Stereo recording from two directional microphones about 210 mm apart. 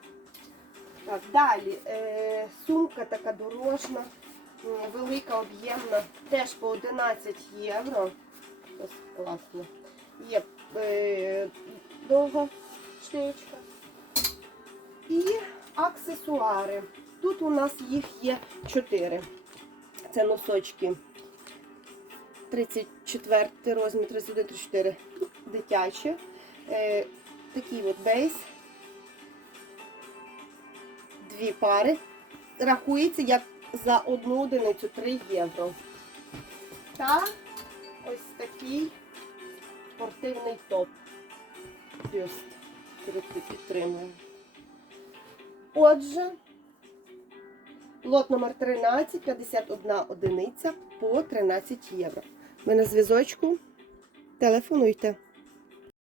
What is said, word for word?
Так, далі е, сумка така дорожна, велика, об'ємна, теж по одинадцять євро. Ось класно. Є е, довга штучка. І аксесуари. Тут у нас їх є чотири. Це носочки. тридцять четвертий розмір, тридцять один тридцять чотири дитячі. Е, такий от бейс. Дві пари. Рахується як за одну одиницю три євро. Та ось такий спортивний топ. Бюст. Підтримуємо. Отже, лот номер тринадцять, п'ятдесят одна одиниця по тринадцять євро. Ви на зв'язочку, телефонуйте.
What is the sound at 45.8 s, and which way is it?
Speech, 25° right (ahead or behind).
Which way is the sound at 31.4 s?
40° right (ahead or behind).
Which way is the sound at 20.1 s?
35° right (ahead or behind).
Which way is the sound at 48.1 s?
25° right (ahead or behind).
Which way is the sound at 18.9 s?
30° right (ahead or behind).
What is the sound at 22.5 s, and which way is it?
Speech, 45° right (ahead or behind).